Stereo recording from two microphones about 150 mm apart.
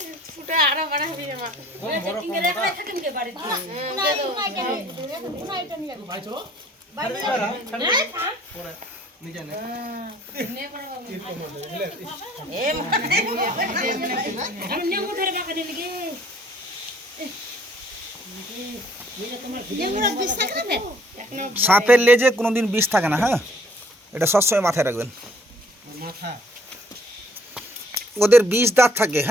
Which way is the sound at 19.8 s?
60° right (ahead or behind).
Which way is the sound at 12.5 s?
75° right (ahead or behind).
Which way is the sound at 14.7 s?
85° right.